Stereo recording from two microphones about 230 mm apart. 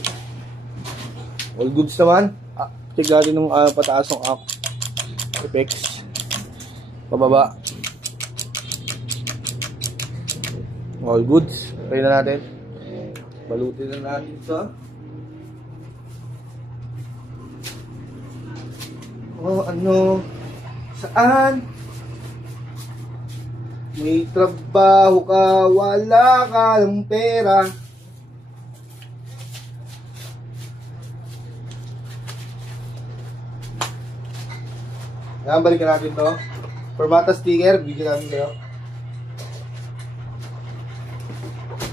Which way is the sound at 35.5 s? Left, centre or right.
Centre.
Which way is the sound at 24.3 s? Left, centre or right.
Centre.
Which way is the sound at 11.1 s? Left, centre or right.
Centre.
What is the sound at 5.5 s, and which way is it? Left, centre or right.
Speech, right.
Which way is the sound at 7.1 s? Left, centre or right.
Centre.